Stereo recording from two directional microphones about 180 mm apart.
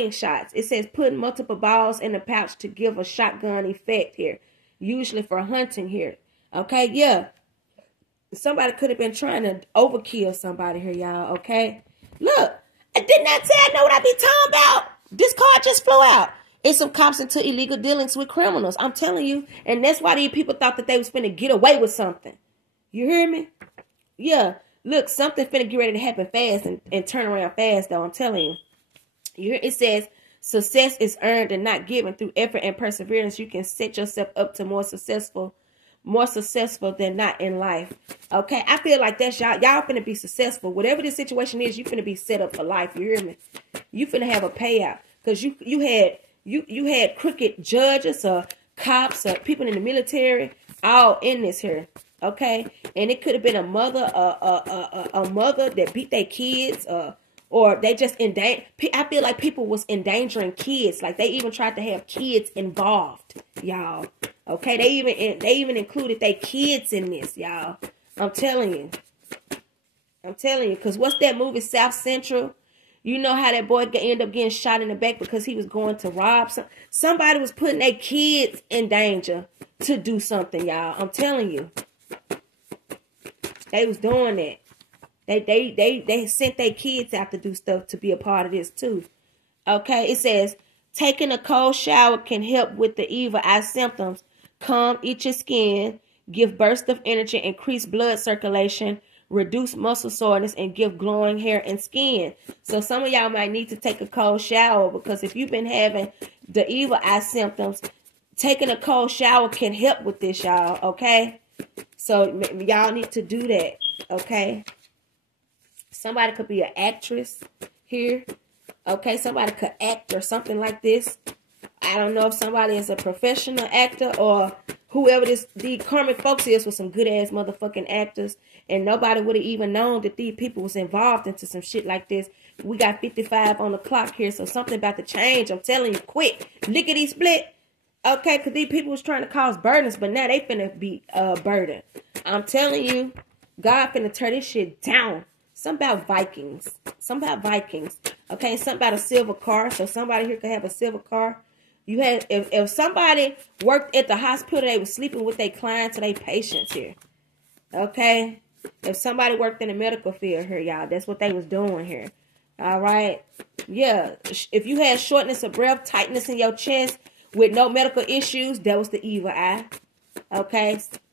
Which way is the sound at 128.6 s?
50° right (ahead or behind).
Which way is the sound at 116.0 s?
45° right (ahead or behind).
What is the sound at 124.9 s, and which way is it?
Speech, 50° right (ahead or behind).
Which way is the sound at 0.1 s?
50° right (ahead or behind).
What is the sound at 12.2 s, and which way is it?
Hiccup, 55° right (ahead or behind).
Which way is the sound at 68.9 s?
65° right (ahead or behind).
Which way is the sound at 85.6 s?
50° right (ahead or behind).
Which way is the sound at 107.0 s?
45° right (ahead or behind).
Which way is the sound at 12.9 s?
50° right (ahead or behind).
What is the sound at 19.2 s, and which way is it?
Speech, 45° right (ahead or behind).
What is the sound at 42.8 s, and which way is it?
Speech, 45° right (ahead or behind).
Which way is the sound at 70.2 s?
50° right (ahead or behind).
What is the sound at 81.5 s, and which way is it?
Shuffling cards, 60° right (ahead or behind).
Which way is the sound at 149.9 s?
50° right (ahead or behind).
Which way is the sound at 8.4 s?
55° right (ahead or behind).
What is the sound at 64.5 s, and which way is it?
A woman's voice, 50° right (ahead or behind).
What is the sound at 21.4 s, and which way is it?
Speech, 45° right (ahead or behind).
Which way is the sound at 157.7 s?
50° right (ahead or behind).